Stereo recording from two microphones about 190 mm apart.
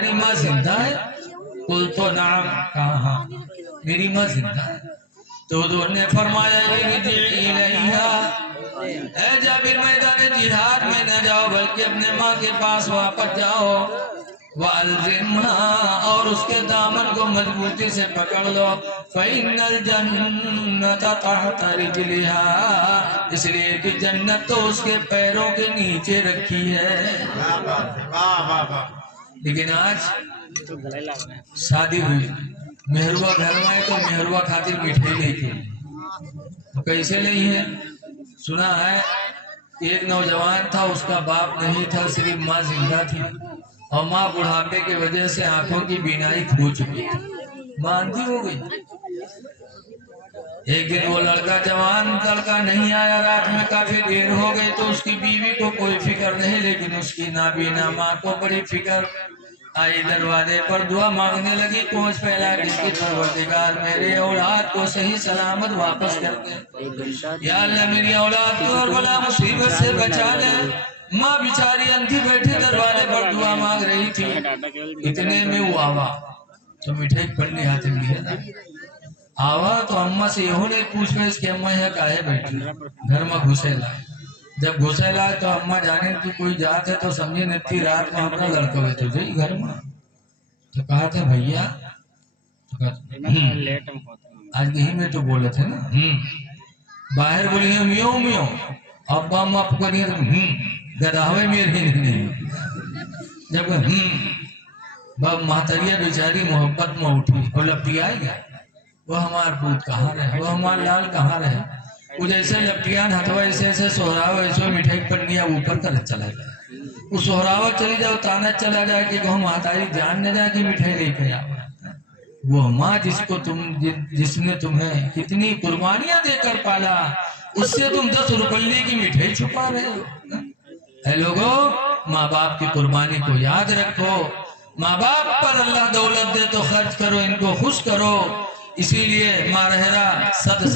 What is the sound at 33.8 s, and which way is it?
Speech, 25° left (ahead or behind).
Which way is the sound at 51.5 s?
25° right (ahead or behind).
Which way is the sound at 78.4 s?
65° left (ahead or behind).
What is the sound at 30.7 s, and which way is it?
Speech, 35° right (ahead or behind).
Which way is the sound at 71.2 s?
25° right (ahead or behind).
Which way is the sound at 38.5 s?
25° right (ahead or behind).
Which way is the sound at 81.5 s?
25° right (ahead or behind).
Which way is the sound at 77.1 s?
25° right (ahead or behind).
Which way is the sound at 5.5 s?
25° right (ahead or behind).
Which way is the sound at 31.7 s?
25° right (ahead or behind).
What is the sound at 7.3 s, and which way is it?
Speech, 25° right (ahead or behind).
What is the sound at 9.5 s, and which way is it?
Speech, 25° right (ahead or behind).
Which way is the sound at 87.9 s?
30° right (ahead or behind).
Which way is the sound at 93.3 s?
30° right (ahead or behind).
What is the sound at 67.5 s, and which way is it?
A man's voice, 25° right (ahead or behind).